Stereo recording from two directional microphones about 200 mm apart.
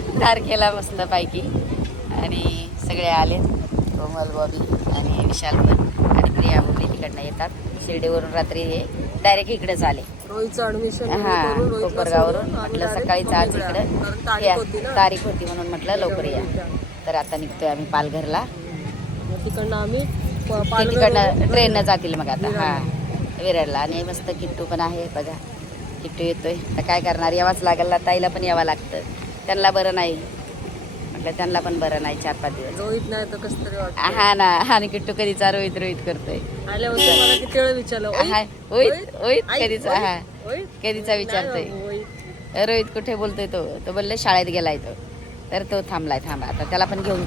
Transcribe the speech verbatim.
तारखेला मस्त पैकी आणि सगळे आले, कोमल, बॉबी आणि विशाल पण आणि प्रिया मुली तिकडनं येतात शिर्डीवरून. रात्री हे डायरेक्ट इकडेच आले हा कोपरगाववरून. म्हटलं सकाळीच आज इकडं या तारीख होती म्हणून म्हटलं लवकर या. तर आता निघतोय आम्ही पालघरला. तिकडनं आम्ही तिकडनं ट्रेननं जातील मग आता हा विरारला. आणि मस्त किट्टू पण आहे बघा, किट्टू येतोय. तर काय करणार, यावाच लागल, ताईला पण यावं लागतं. त्यांना बरं नाही म्हटलं, त्यांना पण बरं नाही चार पाच दिवस. रोहित नाही तर कसं तरी वाटतं हा ना. आणि किट्टू कधीचा रोहित रोहित करतोय. विचारलं रोहित रोहित कधीचा हा कधीचा विचारतोय. रोहित कुठे बोलतोय तो तो बोलले शाळेत गेलाय तो. तर तो थांबलाय थांबा आता त्याला पण घेऊन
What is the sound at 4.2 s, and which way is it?
Speech, 20° right (ahead or behind).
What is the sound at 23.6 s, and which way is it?
Speech, 5° left (ahead or behind).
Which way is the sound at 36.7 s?
20° right (ahead or behind).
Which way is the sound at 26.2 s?
5° left (ahead or behind).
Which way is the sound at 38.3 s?
5° left (ahead or behind).